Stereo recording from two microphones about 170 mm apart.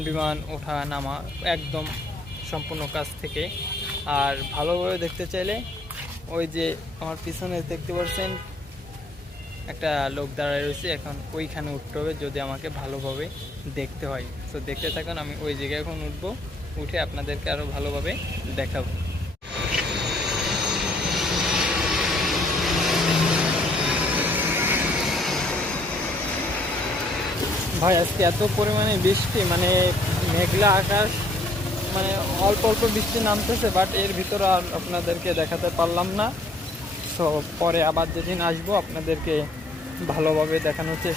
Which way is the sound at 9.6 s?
5° right (ahead or behind).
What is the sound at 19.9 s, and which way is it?
Vehicle, 80° right.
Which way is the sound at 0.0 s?
5° right (ahead or behind).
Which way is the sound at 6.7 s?
Centre (ahead or behind).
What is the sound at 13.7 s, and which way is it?
Speech, centre (ahead or behind).